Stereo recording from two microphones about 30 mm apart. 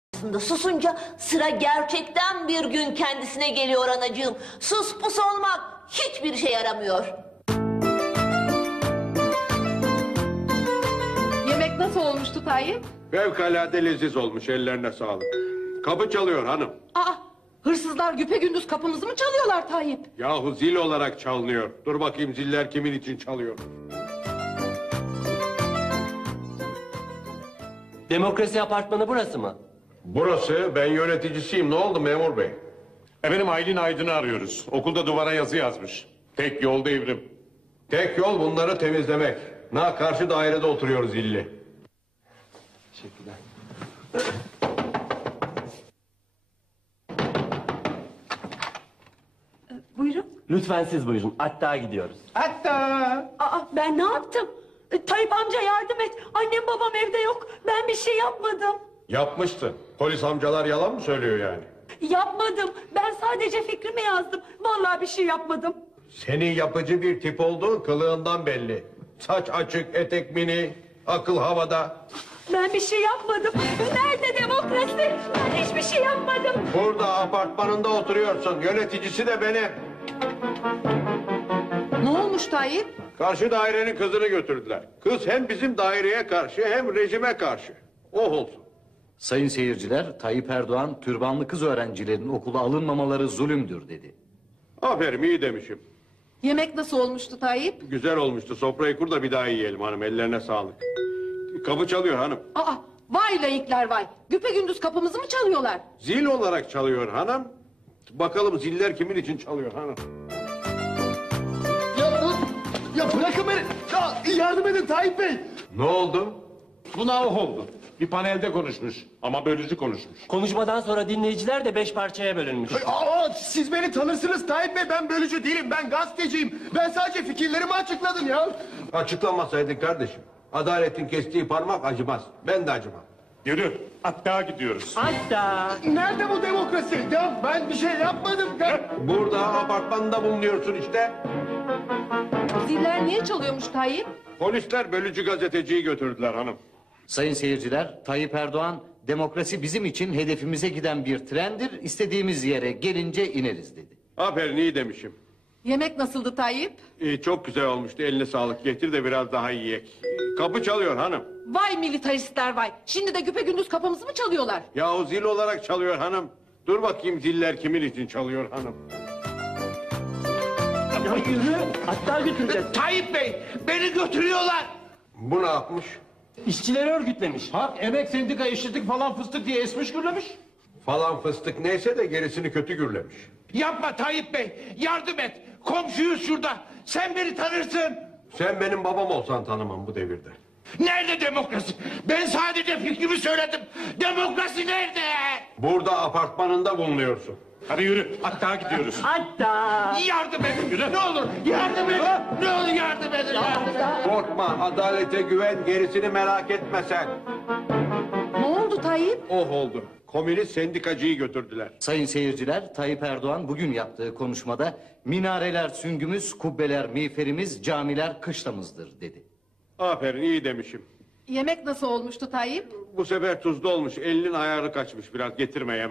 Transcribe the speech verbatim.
Susunca sıra gerçekten bir gün kendisine geliyor anacığım. Sus pus olmak hiçbir şey yaramıyor. Yemek nasıl olmuştu Tayyip? Fevkalade leziz olmuş, ellerine sağlık. Kapı çalıyor hanım. Aa, hırsızlar güpegündüz kapımızı mı çalıyorlar Tayyip? Yahu zil olarak çalınıyor. Dur bakayım ziller kimin için çalıyor. Demokrasi apartmanı burası mı? Burası, ben yöneticisiyim. Ne oldu memur bey? Efendim Aylin Aydın'ı arıyoruz. Okulda duvara yazı yazmış. Tek yol devrim. Tek yol bunları temizlemek. Na karşı dairede oturuyoruz illi. Teşekkürler. Ee, buyurun. Lütfen siz buyurun. Hatta gidiyoruz. Hatta. Aa, ben ne yaptım? Ee, Tayyip amca yardım et. Annem babam evde yok. Ben bir şey yapmadım. Yapmıştın. Polis amcalar yalan mı söylüyor yani? Yapmadım. Ben sadece fikrimi yazdım. Vallahi bir şey yapmadım. Senin yapıcı bir tip olduğun kılığından belli. Saç açık, etek mini, akıl havada. Ben bir şey yapmadım. Nerede demokrasi? Ben hiçbir şey yapmadım. Burada apartmanında oturuyorsun. Yöneticisi de benim. Ne olmuş Tayyip? Karşı dairenin kızını götürdüler. Kız hem bizim daireye karşı hem rejime karşı. Oh olsun. Sayın seyirciler, Tayyip Erdoğan, türbanlı kız öğrencilerin okula alınmamaları zulümdür dedi. Aferin, iyi demişim. Yemek nasıl olmuştu Tayyip? Güzel olmuştu. Sofrayı kur da bir daha yiyelim hanım. Ellerine sağlık. Kapı çalıyor hanım. Aa, vay layıklar vay. Güpegündüz kapımızı mı çalıyorlar? Zil olarak çalıyor hanım. Bakalım ziller kimin için çalıyor hanım. Ya, ya bırakın beni. Ya, yardım edin Tayyip Bey. Ne oldu? Buna oh oldu. Bir panelde konuşmuş ama bölücü konuşmuş. Konuşmadan sonra dinleyiciler de beş parçaya bölünmüş. Aa, siz beni tanırsınız Tayyip Bey, ben bölücü değilim, ben gazeteciyim. Ben sadece fikirlerimi açıkladım ya. Açıklamasaydın kardeşim. Adaletin kestiği parmak acımaz. Ben de acımam. Yürü, hatta gidiyoruz. Hatta. Nerede bu demokrasi? Ya ben bir şey yapmadım. Burada apartmanda bulunuyorsun işte. Ziller niye çalıyormuş Tayyip? Polisler bölücü gazeteciyi götürdüler hanım. Sayın seyirciler, Tayyip Erdoğan, demokrasi bizim için hedefimize giden bir trendir, istediğimiz yere gelince ineriz dedi. Aferin, iyi demişim. Yemek nasıldı Tayyip? Ee, çok güzel olmuştu, eline sağlık. Getir de biraz daha yiyek. Kapı çalıyor hanım. Vay militaristler vay, şimdi de güpegündüz kapımızı mı çalıyorlar? Yahu zil olarak çalıyor hanım. Dur bakayım ziller kimin için çalıyor hanım. Ya yürü, hatta götüreceğiz. Tayyip Bey, beni götürüyorlar. Bu ne yapmış? İşçileri örgütlemiş. Hak, emek, sendika, eşitlik falan fıstık diye esmiş gürlemiş. Falan fıstık neyse de gerisini kötü gürlemiş. Yapma Tayyip Bey, yardım et. Komşuyuz şurada, sen beni tanırsın. Sen benim babam olsan tanımam bu devirde. Nerede demokrasi? Ben sadece fikrimi söyledim. Demokrasi nerede? Burada apartmanında bulunuyorsun. Hadi yürü, hatta gidiyoruz. Hatta. Yardım edin, yürü. Ne olur yardım edin. Ne olur yardım edin. Yardım edin. Korkma, adalete güven, gerisini merak etme sen. Ne oldu Tayyip? Oh oldu. Komünist sendikacıyı götürdüler. Sayın seyirciler, Tayyip Erdoğan bugün yaptığı konuşmada minareler süngümüz, kubbeler miğferimiz, camiler kışlamızdır dedi. Aferin, iyi demişim. Yemek nasıl olmuştu Tayyip? Bu sefer tuzlu olmuş, elinin ayarı kaçmış biraz, getirme yemek.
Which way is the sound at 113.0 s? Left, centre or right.
Left.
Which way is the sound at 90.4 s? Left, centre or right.
Left.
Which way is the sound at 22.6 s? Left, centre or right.
Left.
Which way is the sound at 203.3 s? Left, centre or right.
Left.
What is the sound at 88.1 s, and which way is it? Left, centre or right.
A man's voice, left.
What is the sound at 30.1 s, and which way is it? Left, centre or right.
A man's voice, left.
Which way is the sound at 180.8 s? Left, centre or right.
Left.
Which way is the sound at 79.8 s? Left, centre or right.
Centre.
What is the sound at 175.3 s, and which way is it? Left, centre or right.
A man's voice, left.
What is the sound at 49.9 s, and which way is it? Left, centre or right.
A man's voice, left.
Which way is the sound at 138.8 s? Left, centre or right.
Left.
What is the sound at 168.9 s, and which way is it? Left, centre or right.
Music, left.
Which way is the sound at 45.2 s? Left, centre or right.
Left.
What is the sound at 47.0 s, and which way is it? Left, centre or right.
Thunk, left.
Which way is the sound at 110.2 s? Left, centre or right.
Left.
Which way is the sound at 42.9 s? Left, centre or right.
Left.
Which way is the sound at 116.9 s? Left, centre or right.
Left.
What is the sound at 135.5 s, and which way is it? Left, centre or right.
A man's voice, left.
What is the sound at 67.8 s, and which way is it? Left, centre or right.
A man's voice, left.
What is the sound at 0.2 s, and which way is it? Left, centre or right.
A woman's voice, left.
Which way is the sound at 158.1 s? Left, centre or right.
Left.